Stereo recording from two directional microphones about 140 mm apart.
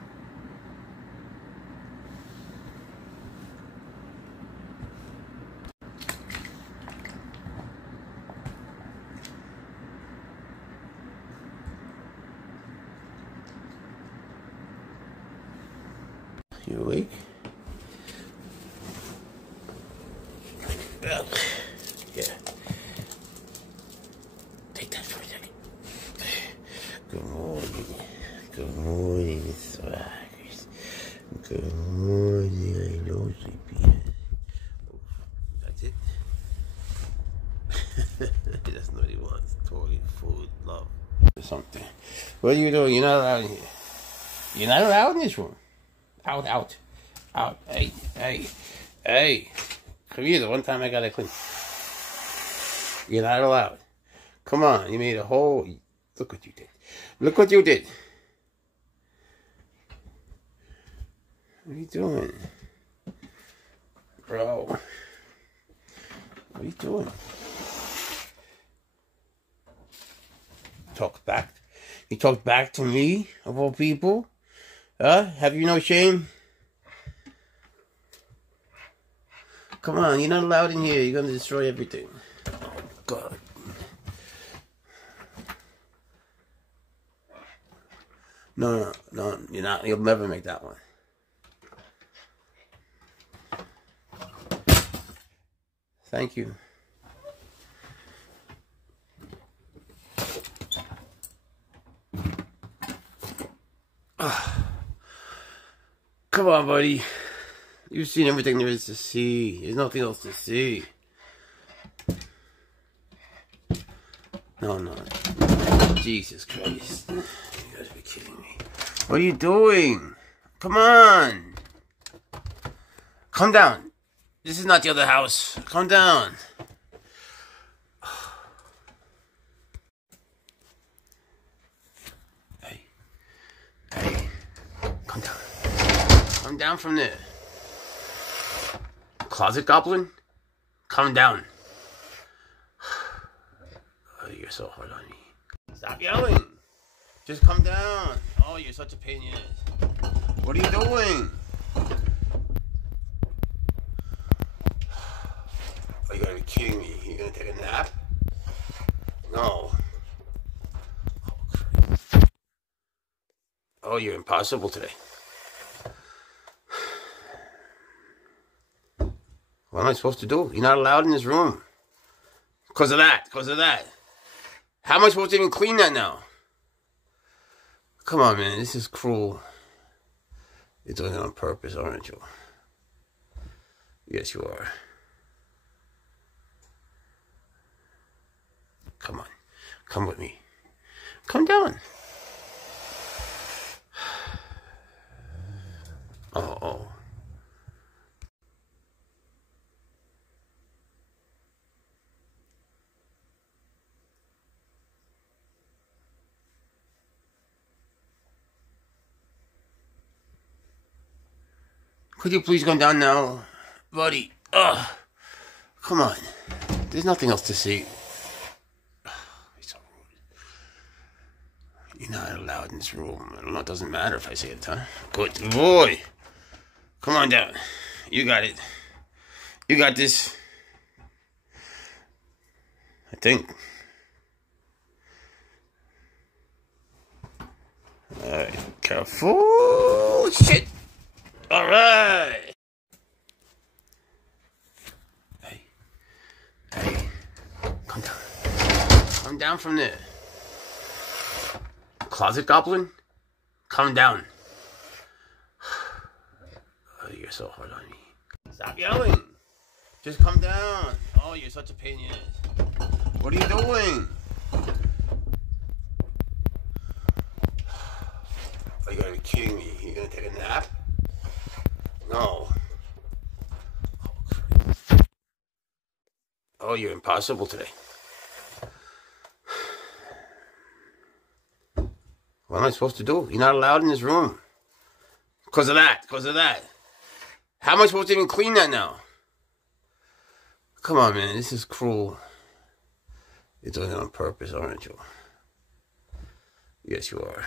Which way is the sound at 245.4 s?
Centre (ahead or behind).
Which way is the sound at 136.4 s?
Centre (ahead or behind).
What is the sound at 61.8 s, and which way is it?
Speech, centre (ahead or behind).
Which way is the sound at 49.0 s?
10° right (ahead or behind).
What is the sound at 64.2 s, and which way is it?
Speech, 5° right (ahead or behind).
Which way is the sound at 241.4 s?
5° right (ahead or behind).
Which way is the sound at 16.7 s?
15° right (ahead or behind).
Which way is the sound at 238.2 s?
25° right (ahead or behind).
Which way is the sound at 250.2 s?
30° right (ahead or behind).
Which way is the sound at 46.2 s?
10° right (ahead or behind).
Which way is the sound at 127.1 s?
5° left (ahead or behind).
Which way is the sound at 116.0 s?
5° left (ahead or behind).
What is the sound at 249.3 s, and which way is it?
Speech, centre (ahead or behind).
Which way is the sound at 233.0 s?
20° right (ahead or behind).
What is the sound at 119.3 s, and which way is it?
Speech, centre (ahead or behind).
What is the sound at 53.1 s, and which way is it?
Speech, 10° right (ahead or behind).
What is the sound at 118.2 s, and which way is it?
Speech, 10° right (ahead or behind).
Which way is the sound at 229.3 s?
10° right (ahead or behind).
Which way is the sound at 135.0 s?
Centre (ahead or behind).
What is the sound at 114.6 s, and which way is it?
Speech, centre (ahead or behind).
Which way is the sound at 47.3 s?
35° right (ahead or behind).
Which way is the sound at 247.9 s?
Centre (ahead or behind).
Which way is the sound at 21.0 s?
Centre (ahead or behind).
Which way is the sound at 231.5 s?
20° right (ahead or behind).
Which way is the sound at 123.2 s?
5° left (ahead or behind).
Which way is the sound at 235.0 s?
25° right (ahead or behind).